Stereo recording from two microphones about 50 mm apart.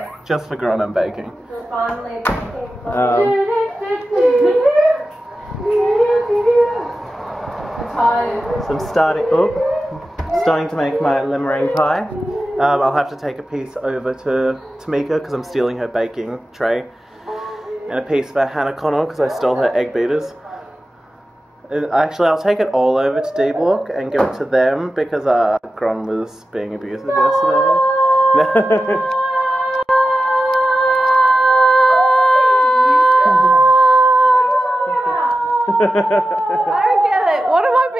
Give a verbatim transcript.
Just for grown-up baking. We're finally baking. Um, so I'm starting, oh, starting to make my lemon pie. Um, I'll have to take a piece over to Tamika because I'm stealing her baking tray. And a piece for Hannah Connell because I stole her egg beaters. Actually, I'll take it all over to D-Block and give it to them because uh, Gron was being abusive yesterday. I don't get it. What am I being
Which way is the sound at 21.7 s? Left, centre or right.
Centre.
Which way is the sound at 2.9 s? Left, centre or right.
Left.